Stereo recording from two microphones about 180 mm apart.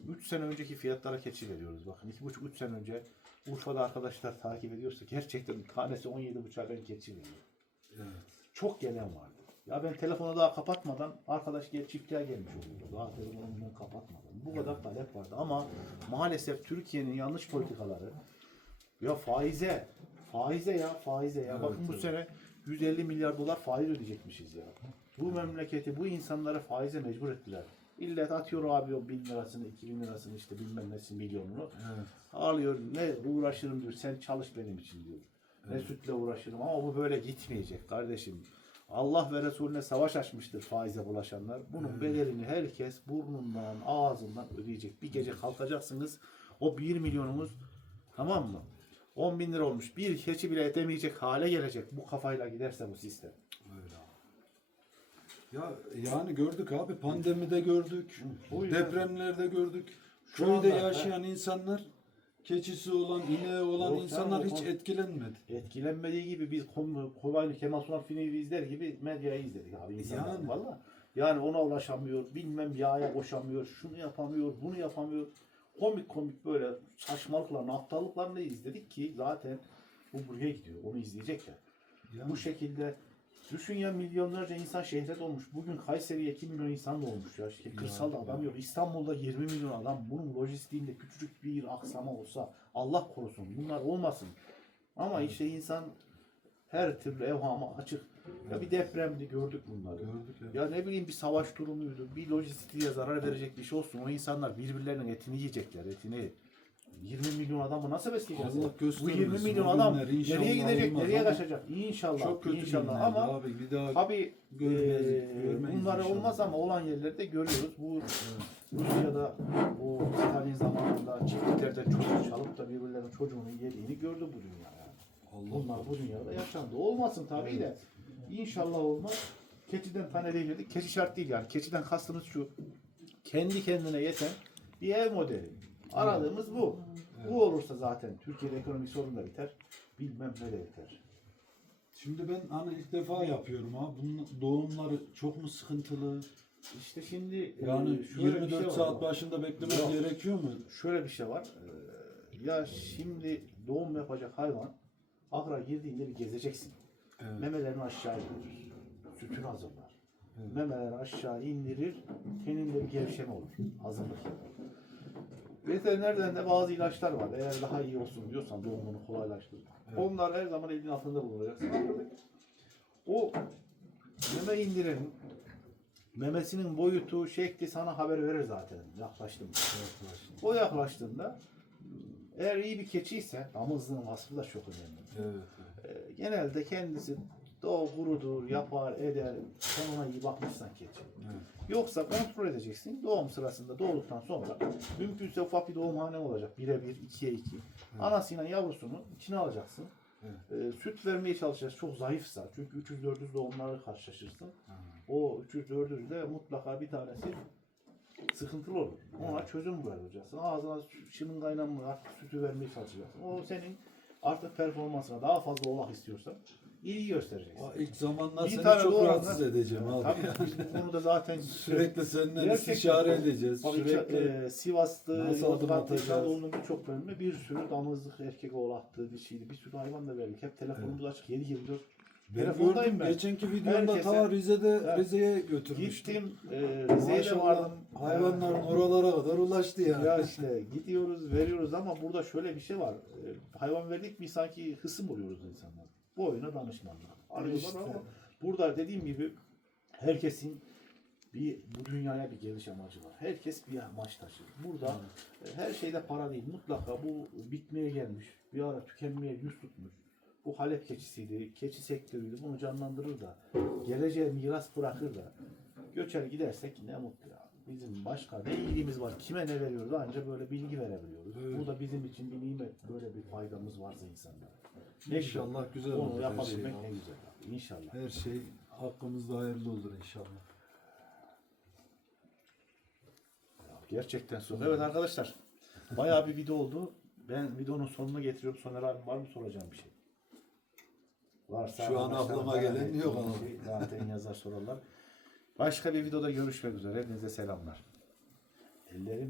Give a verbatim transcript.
üç sene önceki fiyatlara keçi veriyoruz. Bakın iki buçuk üç sene önce Urfa'da arkadaşlar takip ediyorsa gerçekten tanesi on yedi buçuğa ben keçi veriyorum. Evet. Çok gelen vardı. Ya ben telefonu daha kapatmadan arkadaş gel çiftliğe gelmiş oluyordu. Daha telefonumu kapatmadan. Bu kadar evet. talep vardı ama maalesef Türkiye'nin yanlış politikaları ya faize faize ya faize ya evet, bakın bu evet. sene yüz elli milyar dolar faiz ödeyecekmişiz ya. Bu evet. memleketi bu insanlara faize mecbur ettiler. İllet atıyor abi o bin lirasını, iki bin lirasını işte bilmem nesi milyonunu. Evet. Alıyor ne uğraşırım diyor sen çalış benim için diyor. Evet. Ne sütle uğraşırım ama bu böyle gitmeyecek kardeşim. Allah ve Resulüne savaş açmıştır faize bulaşanlar. Bunun evet. bedelini herkes burnundan, ağzından ödeyecek. Bir gece kalkacaksınız o bir milyonumuz tamam mı? on bin lira olmuş. Bir keçi bile edemeyecek hale gelecek. Bu kafayla giderse bu sistem. Öyle abi. Ya yani gördük abi. Pandemide gördük. Hı. Depremlerde gördük. Şu Köyde anda, yaşayan he. insanlar keçisi olan, ineği olan Yok, insanlar hiç etkilenmedi. Etkilenmediği gibi biz Kobaylı Kemal Sunal filmi izler gibi medyayı izledik abi. İnsanlar yani. Valla. Yani ona ulaşamıyor. Bilmem yağa koşamıyor. Şunu yapamıyor. Bunu yapamıyor. Komik komik böyle saçmalıklarını, aptallıklarını izledik ki zaten bu buraya gidiyor. Onu izleyecekler. Yani. Bu şekilde düşün ya milyonlarca insan şehre dolmuş. Bugün Kayseri'ye iki milyon insan dolmuş ya. İşte kırsalda ya, adam ya. yok. İstanbul'da yirmi milyon adam. Bunun lojistiğinde küçücük bir aksama olsa Allah korusun. Bunlar olmasın. Ama evet. işte insan her türlü evhama açık. Evet. Ya bir depremdi gördük bunları. Gördük evet. Ya ne bileyim bir savaş durumuydu. Bir lojistiğe zarar verecek bir şey olsun. O insanlar birbirlerinin etini yiyecekler. Etini. yirmi milyon adamı nasıl besleyeceğiz? Allah bu yirmi milyon adam nereye gidecek, nereye kaçacak? İnşallah. Çok kötü inşallah ama abi, bir daha tabii e, bunları olmaz ama olan yerlerde görüyoruz. Bu evet. Rusya'da o Stalin zamanında çiftliklerde çocuk çalıp da birbirlerinin çocuğunu yediğini gördü bu dünya yani. Allah Bunlar Allah. bu dünyada yaşandı. Olmasın tabii evet. de. İnşallah olmaz. Keçiden tane değil. Keçi şart değil yani. Keçiden kastımız şu. Kendi kendine yeten bir ev modeli. Aradığımız bu. Evet. Bu olursa zaten Türkiye'de ekonomik sorun da biter. Bilmem ne de biter. Şimdi ben hani ilk defa yapıyorum ha. Bunun doğumları çok mu sıkıntılı? İşte şimdi yani e, yirmi dört şey saat var. başında beklemek Yok. gerekiyor mu? Şöyle bir şey var. Ee, ya şimdi doğum yapacak hayvan ahıra girdiğinde bir gezeceksin. Evet. Memelerini aşağı indirir. Sütünü hazırlar. Evet. Memelerini aşağı indirir. Teninde bir gevşeme olur. Hazırlık yapar. Veterinerden de bazı ilaçlar var. Eğer daha iyi olsun diyorsan doğumunu kolaylaştırır. Evet. Onlar her zaman elin altında bulunacaksın. O meme indirenin memesinin boyutu, şekli sana haber verir zaten. Yaklaştım. Yaklaştım. O yaklaştığında eğer iyi bir keçiyse damızlığın vasfı da çok önemli. Evet, evet. E, genelde kendisi doğu kurudur, yapar, eder. Sen ona iyi bakmışsan keçi. Evet. Yoksa kontrol edeceksin. Doğum sırasında doğduktan sonra mümkünse ufak bir doğumhane olacak. bire bir, ikiye iki. Evet. Anasıyla yavrusunu içine alacaksın. Evet. E, süt vermeye çalışacağız. Çok zayıfsa. Çünkü üç yüz dört yüz doğumlarla karşılaşırsın. Evet. O üç yüz dört yüzde mutlaka bir tanesi sıkıntılı olur. Ona evet. çözüm bulacaksın. Ağzına şının kaynamı artık sütü vermeye çalışacaksın. O senin artık performansına daha fazla olmak istiyorsan ilgi göstereceksin. O ilk zamanlar bir seni çok rahatsız edeceğim abi. Tabii biz bu konuda zaten sürekli seninle istişare edeceğiz. Sürekli e, Sivas'ta, Yozgat'ta onun birçok bölümünde bir sürü damızlık erkek oğlaktı, dişiydi. Bir sürü hayvan da verdik. Hep telefonumuz evet. açık yedi yirmi dört. Telefondayım ben. Geçenki videomda ta Rize'de evet. Rize'ye götürmüştüm. Gittim. E, Rize'ye de vardım. Hayvanların evet. oralara kadar ulaştı yani. Ya işte gidiyoruz, veriyoruz ama burada şöyle bir şey var. E, hayvan verdik mi sanki hısım oluyoruz insanlar. Bu oyuna danışmanlar. Arıyorlar işte. Ama burada dediğim gibi herkesin bir bu dünyaya bir geliş amacı var. Herkes bir amaç taşır. Burada evet. her şeyde para değil. Mutlaka bu bitmeye gelmiş. Bir ara tükenmeye yüz tutmuş. Bu Halep keçisiydi, keçi sektörüydü. Bunu canlandırır da, geleceğe miras bırakır da göçer gidersek ne mutlu ya. Bizim başka ne iyiliğimiz var, kime ne veriyoruz ancak böyle bilgi verebiliyoruz. Evet. Bu da bizim için bir nimet, böyle bir faydamız varsa insanlara. İnşallah güzel olur. Onu yapabilmek şey ne güzel abi. İnşallah. Her şey hakkımızda hayırlı olur inşallah. Ya gerçekten soru. Evet arkadaşlar, bayağı bir video oldu. Ben videonun sonuna getiriyorum. Soner abi var mı soracağım bir şey? Varsa şu an aklıma gelen yok ama. Şey, zaten yazar sorarlar. Başka bir videoda görüşmek üzere. Hepinize selamlar. Ellerim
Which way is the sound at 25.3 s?
15° left (ahead or behind).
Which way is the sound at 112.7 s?
15° left (ahead or behind).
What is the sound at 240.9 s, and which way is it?
Speech, 15° left (ahead or behind).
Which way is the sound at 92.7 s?
15° left (ahead or behind).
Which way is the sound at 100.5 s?
20° left (ahead or behind).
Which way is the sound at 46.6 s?
15° left (ahead or behind).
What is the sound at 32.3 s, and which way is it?
Speech, 20° left (ahead or behind).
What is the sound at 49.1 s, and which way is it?
Speech, 15° left (ahead or behind).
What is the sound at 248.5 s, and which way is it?
Speech, 15° left (ahead or behind).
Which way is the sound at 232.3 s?
10° right (ahead or behind).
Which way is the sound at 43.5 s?
Centre (ahead or behind).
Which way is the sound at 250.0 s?
20° left (ahead or behind).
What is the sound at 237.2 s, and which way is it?
Speech, 20° left (ahead or behind).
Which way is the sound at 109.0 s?
20° left (ahead or behind).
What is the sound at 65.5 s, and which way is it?
Speech, 20° left (ahead or behind).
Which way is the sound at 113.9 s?
15° left (ahead or behind).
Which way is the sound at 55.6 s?
5° right (ahead or behind).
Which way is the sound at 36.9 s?
20° left (ahead or behind).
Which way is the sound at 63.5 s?
5° right (ahead or behind).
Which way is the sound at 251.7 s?
10° right (ahead or behind).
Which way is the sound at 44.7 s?
15° left (ahead or behind).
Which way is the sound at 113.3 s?
5° right (ahead or behind).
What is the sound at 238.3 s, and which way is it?
A man's voice, 5° right (ahead or behind).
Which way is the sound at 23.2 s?
15° left (ahead or behind).